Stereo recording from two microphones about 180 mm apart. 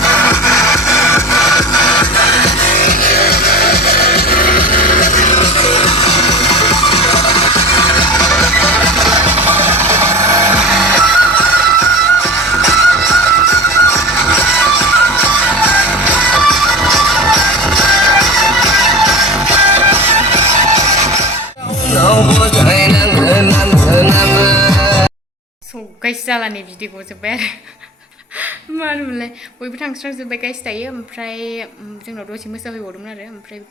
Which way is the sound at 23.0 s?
20° left (ahead or behind).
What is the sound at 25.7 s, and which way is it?
A woman's voice, 5° right (ahead or behind).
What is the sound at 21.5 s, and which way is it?
Music, 40° left (ahead or behind).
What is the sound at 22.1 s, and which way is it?
Music, 10° left (ahead or behind).